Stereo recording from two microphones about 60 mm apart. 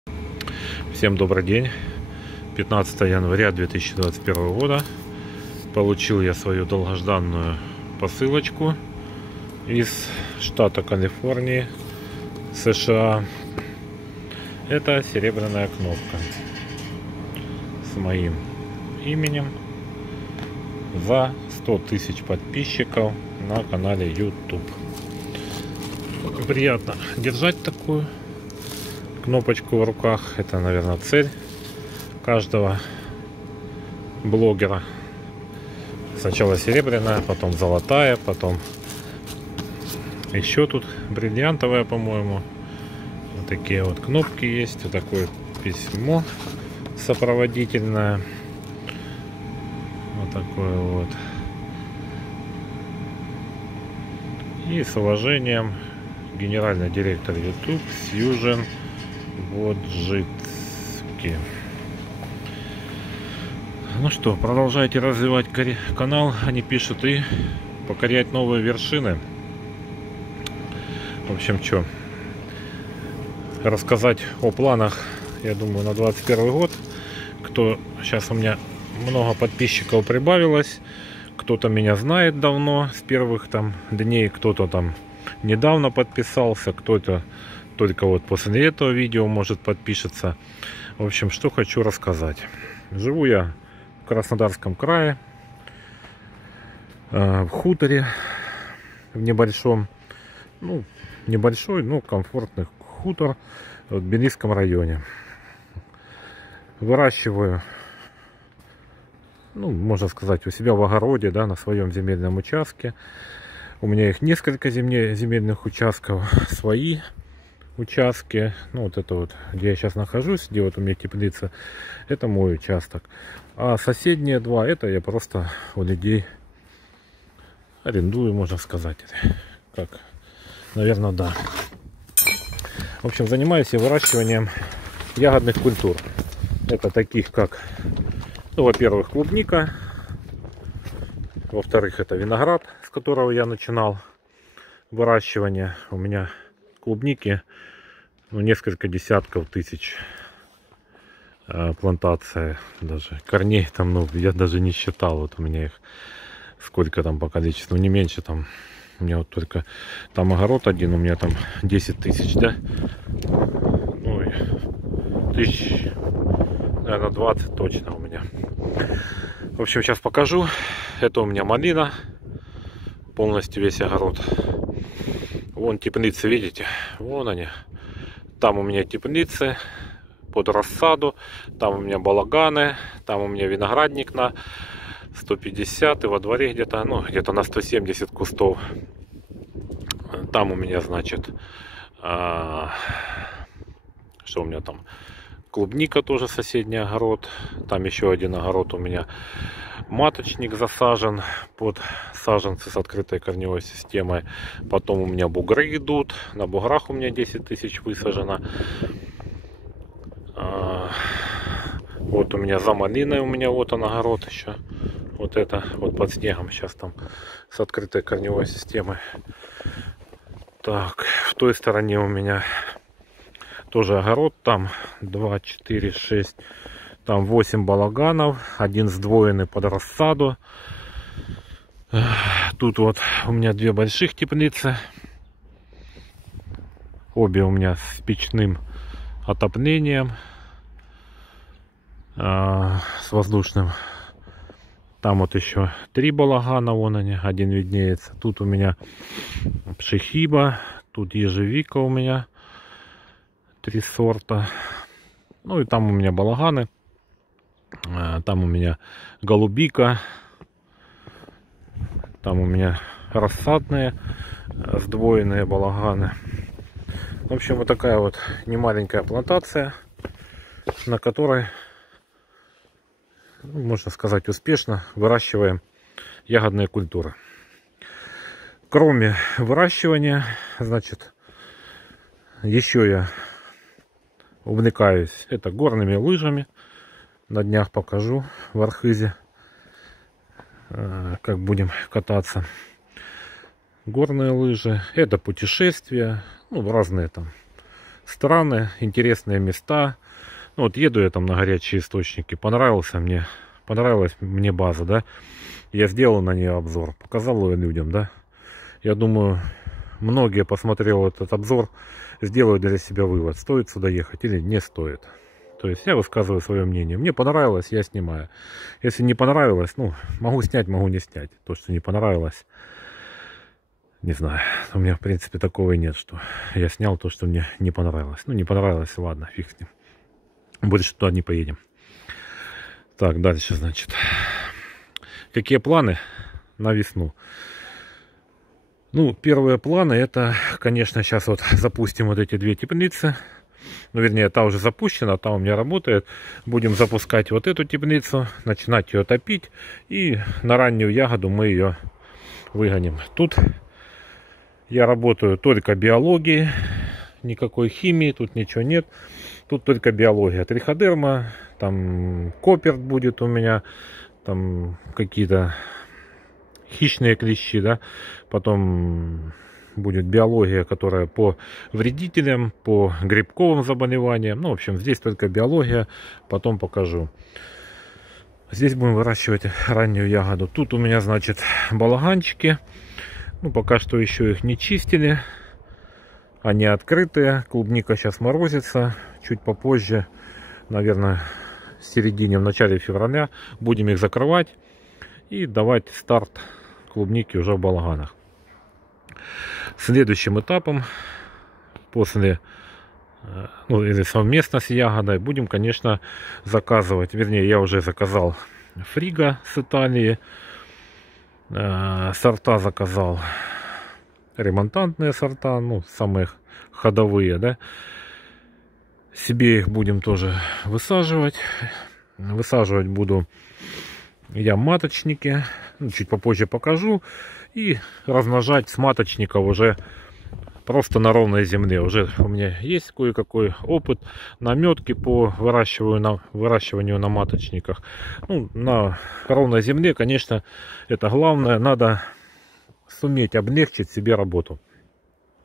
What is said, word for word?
Всем добрый день. пятнадцатое января две тысячи двадцать первого года. Получил я свою долгожданную посылочку из штата Калифорнии, США. Это серебряная кнопка с моим именем за сто тысяч подписчиков на канале YouTube. Приятно держать такую кнопочку в руках. Это, наверное, цель каждого блогера. Сначала серебряная, потом золотая, потом еще тут бриллиантовая, по-моему. Вот такие вот кнопки есть. Вот такое письмо сопроводительное. Вот такое вот. И с уважением, генеральный директор YouTube Сьюзен Воджицки. Ну что, продолжайте развивать канал, они пишут, и покорять новые вершины. В общем, что, рассказать о планах, я думаю, на двадцать первый год. Кто сейчас, у меня много подписчиков прибавилось, кто-то меня знает давно, с первых там дней, кто-то там недавно подписался, кто-то только вот после этого видео может подпишется. В общем, что хочу рассказать. Живу я в Краснодарском крае, в хуторе, в небольшом, ну, небольшой, но комфортный хутор в Тбилисском районе. Выращиваю, ну, можно сказать, у себя в огороде, да, на своем земельном участке. У меня их несколько земельных участков, свои участки. Ну, вот это вот, где я сейчас нахожусь, где вот у меня теплица, это мой участок. А соседние два, это я просто у людей арендую, можно сказать. Как, наверное, да. В общем, занимаюсь я выращиванием ягодных культур. Это таких как, ну, во-первых, клубника. Во-вторых, это виноград, с которого я начинал выращивание. У меня клубники, ну, несколько десятков тысяч э, плантация, даже корней там, ну, я даже не считал, вот у меня их сколько там по количеству, не меньше там, у меня вот только там огород один, у меня там десять тысяч, да, ну, тысяч, наверное, двадцать точно у меня. В общем, сейчас покажу. Это у меня малина, полностью весь огород. Вон теплицы, видите, вон они. Там у меня теплицы под рассаду, там у меня балаганы, там у меня виноградник на сто пятьдесят, и во дворе где-то, ну, где-то на сто семьдесят кустов. Там у меня, значит, а, что у меня там, клубника, тоже соседний огород. Там еще один огород у меня, маточник засажен под саженцы с открытой корневой системой. Потом у меня бугры идут. На буграх у меня десять тысяч высажено. Вот у меня за малиной, у меня вот он огород еще. Вот это вот под снегом сейчас там с открытой корневой системой. Так, в той стороне у меня тоже огород. Там два, четыре, шесть, там восемь балаганов. Один сдвоенный под рассаду. Тут вот у меня две больших теплицы. Обе у меня с печным отоплением, с воздушным. Там вот еще три балагана, вон они, один виднеется. Тут у меня пшехиба, тут ежевика у меня, три сорта. Ну и там у меня балаганы, там у меня голубика, там у меня рассадные, сдвоенные балаганы. В общем, вот такая вот немаленькая плантация, на которой, можно сказать, успешно выращиваем ягодные культуры. Кроме выращивания, значит, еще я увлекаюсь это горными лыжами. На днях покажу в Архизе, как будем кататься. Горные лыжи, это путешествия, ну, в разные там страны, интересные места. Ну, вот еду я там на горячие источники, понравился мне, понравилась мне база, да, я сделал на нее обзор, показал ее людям, да. Я думаю, многие, посмотрел этот обзор, сделают для себя вывод, стоит сюда ехать или не стоит. То есть я высказываю свое мнение. Мне понравилось, я снимаю. Если не понравилось, ну, могу снять, могу не снять. То, что не понравилось, не знаю. У меня, в принципе, такого и нет, что я снял то, что мне не понравилось. Ну, не понравилось, ладно, фиг с ним. Больше туда не поедем. Так, дальше, значит. Какие планы на весну? Ну, первые планы, это, конечно, сейчас вот запустим вот эти две теплицы. Ну, вернее, та уже запущена, та у меня работает. Будем запускать вот эту теплицу, начинать ее топить. И на раннюю ягоду мы ее выгоним. Тут я работаю только биологией, никакой химии, тут ничего нет. Тут только биология. Триходерма, там коперт будет у меня, там какие-то хищные клещи, да. Потом будет биология, которая по вредителям, по грибковым заболеваниям. Ну, в общем, здесь только биология, потом покажу. Здесь будем выращивать раннюю ягоду. Тут у меня, значит, балаганчики. Ну, пока что еще их не чистили. Они открытые. Клубника сейчас морозится. Чуть попозже, наверное, в середине, в начале февраля будем их закрывать и давать старт клубники уже в балаганах. Следующим этапом, после, ну, или совместно с ягодой, будем, конечно, заказывать, вернее, я уже заказал фриго с Италии, э, сорта заказал, ремонтантные сорта, ну, самые ходовые, да, себе их будем тоже высаживать, высаживать буду я маточники, ну, чуть попозже покажу. И размножать с маточников уже просто на ровной земле. Уже у меня есть кое-какой опыт наметки по выращиванию на, выращиванию на маточниках. Ну, на ровной земле, конечно, это главное. Надо суметь облегчить себе работу.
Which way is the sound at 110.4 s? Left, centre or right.
Left.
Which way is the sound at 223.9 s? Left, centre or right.
Left.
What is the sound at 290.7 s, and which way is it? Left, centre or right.
Speech, left.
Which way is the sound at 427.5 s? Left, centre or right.
Left.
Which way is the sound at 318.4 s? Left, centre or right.
Left.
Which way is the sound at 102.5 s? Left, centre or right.
Left.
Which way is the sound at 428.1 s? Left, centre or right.
Left.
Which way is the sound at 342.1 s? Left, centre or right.
Left.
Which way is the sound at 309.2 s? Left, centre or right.
Left.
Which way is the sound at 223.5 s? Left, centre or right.
Left.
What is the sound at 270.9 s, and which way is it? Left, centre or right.
Speech, left.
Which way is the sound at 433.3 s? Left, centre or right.
Left.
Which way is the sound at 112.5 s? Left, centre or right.
Left.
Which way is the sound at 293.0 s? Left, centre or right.
Left.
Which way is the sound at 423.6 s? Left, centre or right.
Left.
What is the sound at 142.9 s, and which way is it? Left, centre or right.
Speech, left.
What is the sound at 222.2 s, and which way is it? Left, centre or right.
Speech, left.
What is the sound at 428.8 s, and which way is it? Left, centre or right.
Speech, left.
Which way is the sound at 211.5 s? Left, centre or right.
Left.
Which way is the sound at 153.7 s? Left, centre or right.
Left.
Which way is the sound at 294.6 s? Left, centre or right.
Left.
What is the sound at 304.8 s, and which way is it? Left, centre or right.
Speech, left.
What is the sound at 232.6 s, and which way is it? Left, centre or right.
Speech, left.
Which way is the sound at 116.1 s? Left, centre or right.
Left.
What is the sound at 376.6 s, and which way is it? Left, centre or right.
Speech, left.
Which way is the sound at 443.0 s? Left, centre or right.
Left.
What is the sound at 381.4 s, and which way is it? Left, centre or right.
Speech, left.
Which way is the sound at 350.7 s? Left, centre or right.
Left.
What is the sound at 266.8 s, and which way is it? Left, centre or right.
Speech, left.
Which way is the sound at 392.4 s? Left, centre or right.
Left.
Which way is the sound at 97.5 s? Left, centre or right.
Left.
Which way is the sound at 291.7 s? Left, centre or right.
Left.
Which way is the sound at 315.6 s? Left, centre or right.
Left.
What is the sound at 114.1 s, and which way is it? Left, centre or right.
Speech, left.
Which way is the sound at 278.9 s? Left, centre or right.
Left.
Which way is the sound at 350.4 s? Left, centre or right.
Left.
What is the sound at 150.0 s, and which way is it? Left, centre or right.
Speech, right.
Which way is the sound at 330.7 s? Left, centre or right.
Left.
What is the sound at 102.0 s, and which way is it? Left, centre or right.
Speech, left.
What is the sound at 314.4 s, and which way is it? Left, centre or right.
Speech, left.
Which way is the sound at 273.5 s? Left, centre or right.
Left.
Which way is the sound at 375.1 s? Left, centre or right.
Left.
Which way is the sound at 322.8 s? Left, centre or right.
Left.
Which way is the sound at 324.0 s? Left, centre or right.
Left.